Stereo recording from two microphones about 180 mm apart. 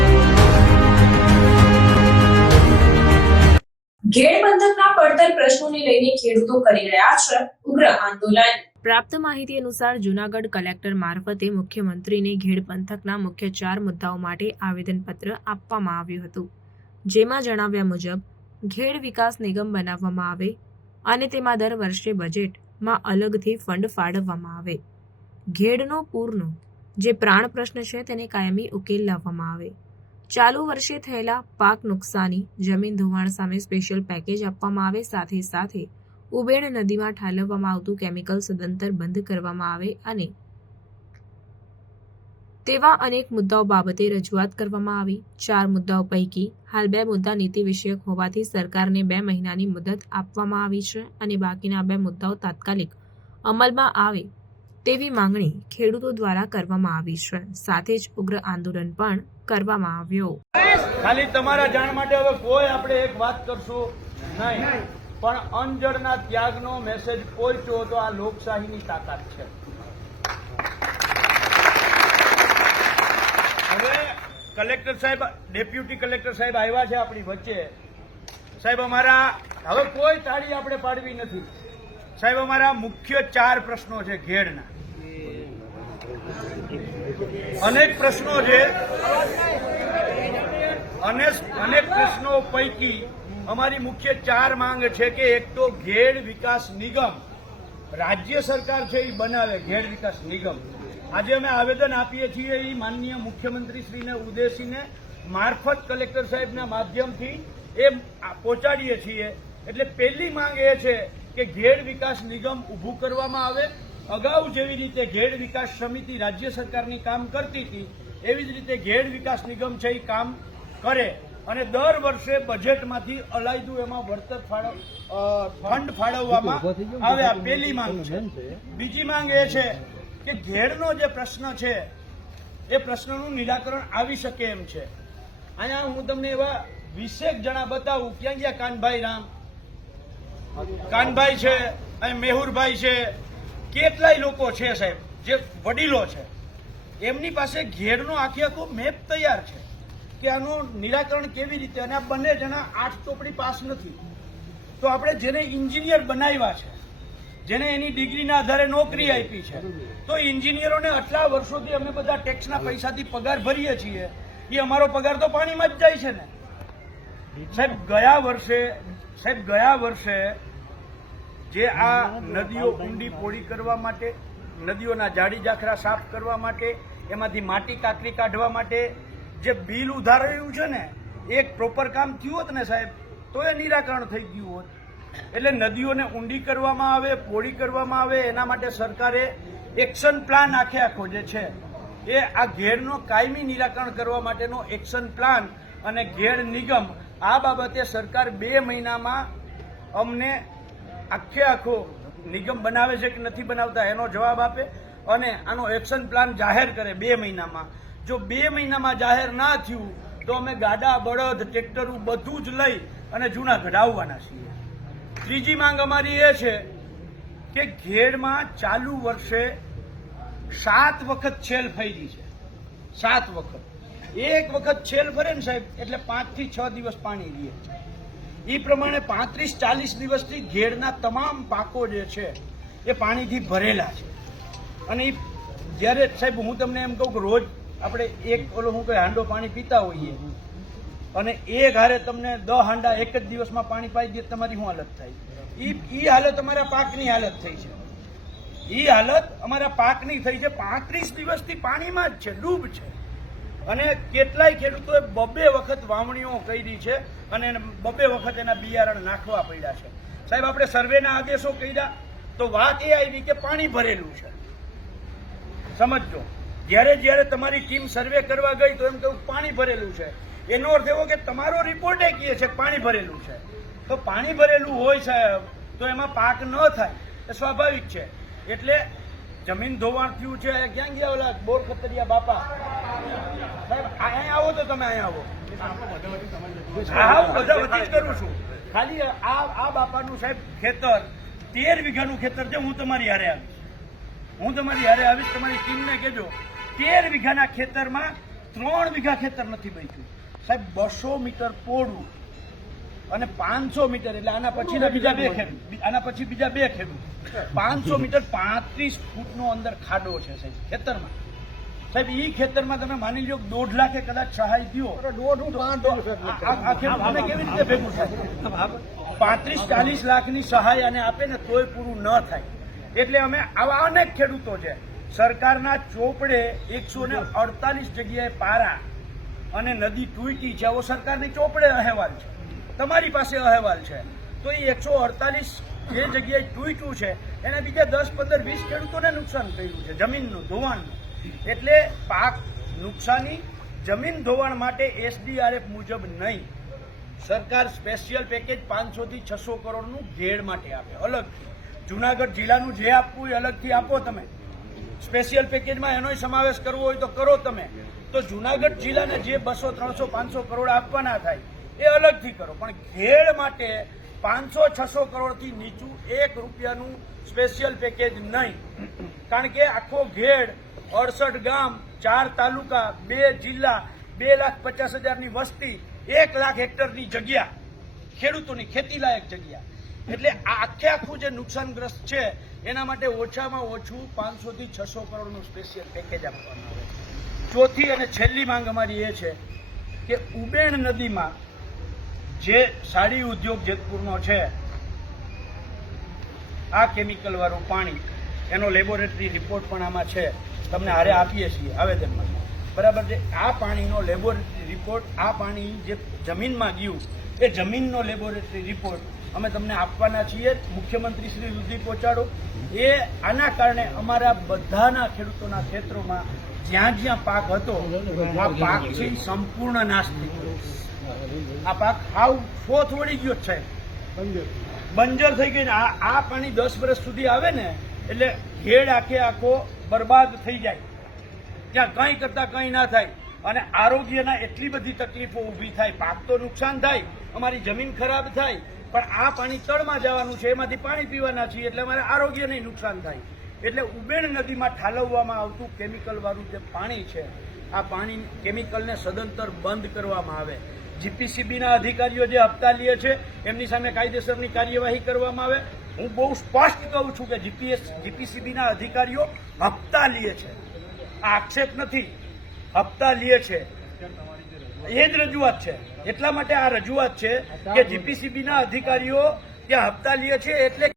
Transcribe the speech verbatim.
ગેડ બંધકના પડતર પ્રશ્નોને લઈને ખેડૂતો કરી રહ્યા છે ઉગ્ર આંદોલન. પ્રાપ્ત માહિતી અનુસાર જૂનાગઢ કલેક્ટર મારફતે મુખ્યમંત્રીને ઘેડ પંથકના મુખ્ય ચાર મુદ્દાઓ માટે આવેદનપત્ર આપવામાં આવ્યું હતું, જેમાં જણાવ્યા મુજબ ઘેડ વિકાસ નિગમ બનાવવામાં આવે અને તેમાં દર વર્ષે બજેટમાં અલગથી ફંડ ફાળવવામાં આવે. ઘેડનો પૂરનો જે પ્રાણ પ્રશ્ન છે તેને કાયમી ઉકેલ લાવવામાં આવે. ચાલુ વર્ષે થયેલા પાક નુકસાની, જમીન ધોવાણ સામે સ્પેશિયલ પેકેજ આપવામાં આવે. સાથે સાથે ઉબેણ નદીમાં ઠાલવવામાં આવતું કેમિકલ સદંતર બંધ કરવામાં આવે અને તેવા અનેક મુદ્દાઓ બાબતે રજૂઆત કરવામાં આવી. ચાર મુદ્દાઓ પૈકી હાલ બે મુદ્દા નીતિ વિષયક હોવાથી સરકારને બે મહિનાની મુદત આપવામાં આવી છે અને બાકીના બે મુદ્દાઓ તાત્કાલિક અમલમાં આવે તેવી માંગણી ખેડૂતો દ્વારા કરવામાં આવી છે. સાથે જ ઉગ્ર આંદોલન પણ કરવામાં આવ્યો. ખાલી તમારા જાણ માટે હવે કોઈ આપણે એક વાત કરશું નહીં, પણ અંજળના ત્યાગનો મેસેજ પહોંચ્યો તો આ લોકશાહીની તાકાત છે. હવે કલેક્ટર સાહેબ, ડેપ્યુટી કલેક્ટર સાહેબ આવ્યા છે આપણી વચ્ચે. સાહેબ અમારા હવે કોઈ તાળી આપણે પાડવી નથી. સાહેબ અમારા મુખ્ય ચાર પ્રશ્નો છે ઘેડના. અનેક પ્રશ્નો છે, અનેક પ્રશ્નો પૈકી અમારી મુખ્ય ચાર માંગ છે કે એક તો ઘેડ વિકાસ નિગમ રાજ્ય સરકાર છે એ બનાવે. ઘેડ વિકાસ નિગમ આજે અમે આવેદન આપીએ છીએ એ માનનીય મુખ્યમંત્રીશ્રીને ઉદ્દેશીને મારફત કલેક્ટર સાહેબના માધ્યમથી એ પહોંચાડીએ છીએ. એટલે પહેલી માંગ એ છે કે ઘેડ વિકાસ નિગમ ઊભું કરવામાં આવે. અગાઉ જેવી રીતે ઘેડ વિકાસ સમિતિ રાજ્ય સરકારની કામ કરતી હતી એવી જ રીતે ઘેડ વિકાસ નિગમ છે એ કામ કરે અને દર વર્ષે બજેટમાંથી અલાયદું એમાં વળતર ફંડ ફાળવવામાં આવે. આ પહેલી માંગ છે. બીજી માંગ એ છે કે ઘેડનો જે પ્રશ્ન છે એ પ્રશ્નનું નિરાકરણ આવી શકે એમ છે. અહીંયા હું તમને એવા વીસેક જણા બતાવું. ક્યાં ગયા કાનભાઈ રામ, કાનભાઈ છે, અહીં મેહુરભાઈ છે, કેટલાય લોકો છે સાહેબ જે વડીલો છે. એમની પાસે ઘેડનો આખે આખો મેપ તૈયાર છે કે આનું નિરાકરણ કેવી રીતે. અને આ બંને જણા આઠ ચોપડી પાસ નથી, તો આપણે જેને એન્જિનિયર બનાવ્યા છે, જેને એની ડિગ્રીના આધારે નોકરી આપી છે, તો એન્જિનિયરોને આટલા વર્ષોથી અમે બધા ટેક્સના પૈસાથી પગાર ભરીએ છીએ, એ અમારો પગાર તો પાણીમાં જ જાય છે ને સાહેબ. ગયા વર્ષે સાહેબ ગયા વર્ષે જે આ નદીઓ ઊંડી પોળી કરવા માટે, નદીઓના જાડી જાખરા સાફ કરવા માટે, એમાંથી માટી કાકરી કાઢવા માટે જે બિલ ઉધારાયું છે ને, એક પ્રોપર કામ થયું હોત ને સાહેબ તો એ નિરાકરણ થઈ ગયું હોત. એટલે નદીઓને ઊંડી કરવામાં આવે, પોળી કરવામાં આવે, એના માટે સરકારે એક્શન પ્લાન આખે આખો જે છે એ આ ઘેડનો કાયમી નિરાકરણ કરવા માટેનો એક્શન પ્લાન અને ઘેડ નિગમ આ બાબતે સરકાર બે મહિનામાં અમને આખે આખો નિગમ બનાવે છે કે નથી બનાવતા એનો જવાબ આપે અને આનો એક્શન પ્લાન જાહેર કરે બે મહિનામાં. જો બે મહિનામાં જાહેર ના થયું તો અમે ગાડા, બળદ, ટ્રેક્ટરો બધું જ લઈ અને જૂનાગઢ આવવાના છીએ. ત્રીજી માંગ અમારી એ છે કે ઘેડમાં ચાલુ વર્ષે સાત વખત છેલ ફરી છે. સાત વખત એક વખત છેલ ફરે ને સાહેબ એટલે પાંચ થી છ દિવસ પાણી રહે છે. એ પ્રમાણે પાંત્રીસ ચાલીસ દિવસથી ઘેડના તમામ પાકો જે છે એ પાણીથી ભરેલા છે. અને એ જ્યારે સાહેબ હું તમને એમ કહું કે રોજ આપણે એક ઓલો હું કઈ હાંડો પાણી પીતા હોઈએ અને એ ઘરે તમને દસ હાંડા એક જ દિવસમાં પાણી પાઈ દે, તમારી શું હાલત થાય? એ હાલત અમારા પાકની હાલત થઈ છે. એ હાલત અમારા પાકની થઈ છે. પાંત્રીસ દિવસથી પાણીમાં જ છે, ડૂબ છે. અને કેટલાય ખેડૂતોએ બબે વખત વાવણીઓ કરી છે અને બબે વખત એના બિયારણ નાખવા પડ્યા છે. સાહેબ, આપણે સર્વેના આદેશો કર્યા તો વાત એ આવી કે પાણી ભરેલું છે. સમજો, જ્યારે જ્યારે તમારી ટીમ સર્વે કરવા ગઈ તો એમ કહ્યું પાણી ભરેલું છે. એનો અર્થ એવો કે તમારો રિપોર્ટ એ કહે છે પાણી ભરેલું છે. તો પાણી ભરેલું હોય સાહેબ તો એમાં પાક ન થાય, એ સ્વાભાવિક છે. એટલે જમીન ધોવાણ થયું છે. ક્યાં ગયા ઓલા બોર ખતરિયા બાપા સાહેબ? અહીંયા આવો તો તમે અહીંયા આવો. હા, હું બધા વધી જ કરું છું. ખાલી આ આ બાપાનું સાહેબ ખેતર તેર વીઘાનું ખેતર છે. હું તમારી હારે આવીશ, હું તમારી હારે આવીશ. તમારી ટીમને કહેજો તેર વીઘાના ખેતરમાં ત્રણ વીઘા ખેતર નથી બચ્યું સાહેબ. બસો મીટર પોળું અને પાંચસો મીટર એટલે આના પછીના બીજા બે ખેડૂત, આના પછી બીજા બે ખેડૂત. પાંચસો મીટર પાંત્રીસ ફૂટનો અંદર ખાડો છે સાહેબ ખેતરમાં. સાહેબ, ઈ ખેતરમાં તમે માની લો દોઢ લાખે કદાચ સહાય દો, કેવી રીતે ભેગું થાય? પાંત્રીસ ચાલીસ લાખની સહાય અને આપે ને તોય પૂરું ન થાય. એટલે અમે આવા અનેક ખેડૂતો છે. સરકારના ચોપડે એકસો ને અડતાલીસ જગ્યાએ પારા અને નદી તૂટી છે. આવો સરકારની ચોપડે અહેવાલ છે, તમારી પાસે અહેવાલ છે. તો એ એકસો અડતાલીસ જે જગ્યાએ તૂટ્યું છે એને બીજા દસ પંદર વીસ ખેડૂતોને નુકસાન કર્યું છે, જમીનનું ધોવાણનું. એટલે પાક નુકસાની જમીન ધોવાણ માટે એસડીઆરએફ મુજબ નહીં. સરકાર સ્પેશિયલ પેકેજ પાંચસો થી છસો કરોડનું ઘેડ માટે આપે અલગથી. જુનાગઢ જિલ્લાનું જે આપવું એ અલગથી આપો તમે. સ્પેશિયલ પેકેજમાં એનો સમાવેશ કરવો હોય તો કરો તમે. તો જુનાગઢ જિલ્લાને જે બસો ત્રણસો પાંચસો કરોડ આપવાના થાય એ અલગથી કરો. પણ ઘેડ માટે પાંચસો છસો કરોડથી નીચું એક રૂપિયાનું સ્પેશિયલ પેકેજ નહીં. કારણ કે આખો ઘેડ અડસઠ ગામ, ચાર તાલુકા, બે જિલ્લા, બે લાખ પચાસ હજારની વસ્તી, એક લાખ હેક્ટરની જગ્યા, ખેડૂતોની ખેતીલાયક જગ્યા. એટલે આ આખે આખું જે નુકસાનગ્રસ્ત છે એના માટે ઓછામાં ઓછું પાંચસો થી છસો કરોડનું સ્પેશિયલ પેકેજ આપવામાં આવે છે. ચોથી અને છેલ્લી માંગ અમારી એ છે કે ઉબેણ નદીમાં જે સાડી ઉદ્યોગ જેતપુરનો છે આ કેમિકલ વાળું પાણી, એનો લેબોરેટરી રિપોર્ટ પણ આમાં છે, તમને હારે આપીએ છીએ આવેદનમાં. બરાબર છે? આ પાણીનો લેબોરેટરી રિપોર્ટ, આ પાણી જે જમીનમાં ગયું એ જમીનનો લેબોરેટરી રિપોર્ટ અમે તમને આપવાના છીએ. મુખ્યમંત્રી શ્રી સુધી પહોંચાડો. એ આના કારણે અમારા બધાના ખેડૂતોના ક્ષેત્રોમાં જ્યાં જ્યાં પાક હતો આ પાક છે સંપૂર્ણ નાશ થઈ ગયો. આ પાક હાવ ફોથ વળી ગયો છે, બંજર થઈ ગઈ. આ આ પાણી દસ વર્ષ સુધી આવે ને એટલે ઘેડ આખે આખો બરબાદ થઈ જાય, ત્યાં કંઈ કરતા કંઈ ના થાય. અને આરોગ્યના એટલી બધી તકલીફો ઊભી થાય. પાક તો નુકસાન થાય, અમારી જમીન ખરાબ થાય, પણ આ પાણી તળમાં જવાનું છે, એમાંથી પાણી પીવાના છીએ એટલે અમારે આરોગ્યને નુકસાન થાય. એટલે ઉબેણ નદીમાં ઠાલવવામાં આવતું કેમિકલ વાળું જે પાણી છે આ પાણી કેમિકલને સદંતર બંધ કરવામાં આવે. જીપીસીબીના અધિકારીઓ જે હપ્તા લે છે એમની સામે કાયદેસરની કાર્યવાહી કરવામાં આવે. હું બહુ સ્પષ્ટ કહું છું કે જીપીએસ જીપીસીબીના અધિકારીઓ હપ્તા લે છે, આ આક્ષેપ નથી, હપ્તા લે છે. એ જ રજૂઆત છે. એટલા માટે આ રજૂઆત છે કે જીપીસીબીના અધિકારીઓ ત્યાં હપ્તા લે છે એટલે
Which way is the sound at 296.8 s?
10° left (ahead or behind).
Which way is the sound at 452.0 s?
15° left (ahead or behind).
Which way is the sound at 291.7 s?
Centre (ahead or behind).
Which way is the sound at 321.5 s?
15° left (ahead or behind).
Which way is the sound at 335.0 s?
15° left (ahead or behind).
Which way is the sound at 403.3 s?
Centre (ahead or behind).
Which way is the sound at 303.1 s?
10° left (ahead or behind).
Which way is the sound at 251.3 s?
15° left (ahead or behind).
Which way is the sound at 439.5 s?
20° left (ahead or behind).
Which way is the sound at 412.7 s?
10° left (ahead or behind).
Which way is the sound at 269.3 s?
20° left (ahead or behind).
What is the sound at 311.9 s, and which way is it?
A man's voice, 10° left (ahead or behind).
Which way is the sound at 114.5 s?
20° left (ahead or behind).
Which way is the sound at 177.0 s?
15° left (ahead or behind).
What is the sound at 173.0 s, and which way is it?
A man's voice, 15° left (ahead or behind).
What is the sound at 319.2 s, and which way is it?
A man's voice, 10° left (ahead or behind).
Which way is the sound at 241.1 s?
15° left (ahead or behind).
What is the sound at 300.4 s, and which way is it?
A man's voice, 15° left (ahead or behind).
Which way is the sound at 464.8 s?
20° left (ahead or behind).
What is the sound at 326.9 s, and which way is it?
A man's voice, 10° left (ahead or behind).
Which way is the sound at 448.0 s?
25° left (ahead or behind).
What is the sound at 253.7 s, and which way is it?
A man's voice, 25° left (ahead or behind).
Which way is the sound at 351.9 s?
20° left (ahead or behind).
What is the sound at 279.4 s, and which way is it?
A man's voice, 15° left (ahead or behind).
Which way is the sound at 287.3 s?
20° left (ahead or behind).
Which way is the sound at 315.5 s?
20° left (ahead or behind).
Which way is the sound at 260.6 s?
20° left (ahead or behind).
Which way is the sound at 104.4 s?
15° left (ahead or behind).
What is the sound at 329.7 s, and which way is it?
A man's voice, 20° left (ahead or behind).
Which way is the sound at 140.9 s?
Centre (ahead or behind).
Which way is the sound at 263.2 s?
20° left (ahead or behind).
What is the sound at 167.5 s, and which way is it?
A man's voice, 10° left (ahead or behind).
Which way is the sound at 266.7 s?
15° left (ahead or behind).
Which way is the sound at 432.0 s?
25° left (ahead or behind).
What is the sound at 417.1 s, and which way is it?
A man's voice, 10° left (ahead or behind).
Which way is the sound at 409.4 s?
10° left (ahead or behind).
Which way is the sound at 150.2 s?
20° left (ahead or behind).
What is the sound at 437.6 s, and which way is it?
Speech, 35° left (ahead or behind).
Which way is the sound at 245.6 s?
15° left (ahead or behind).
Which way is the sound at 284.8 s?
20° left (ahead or behind).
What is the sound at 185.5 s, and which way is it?
A man's voice, 15° left (ahead or behind).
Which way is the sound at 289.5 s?
15° left (ahead or behind).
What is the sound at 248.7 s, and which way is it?
A man's voice, 10° left (ahead or behind).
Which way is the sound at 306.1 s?
Centre (ahead or behind).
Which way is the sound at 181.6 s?
5° left (ahead or behind).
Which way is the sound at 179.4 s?
15° left (ahead or behind).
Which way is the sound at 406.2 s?
5° left (ahead or behind).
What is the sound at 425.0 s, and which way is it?
A man's voice, 15° left (ahead or behind).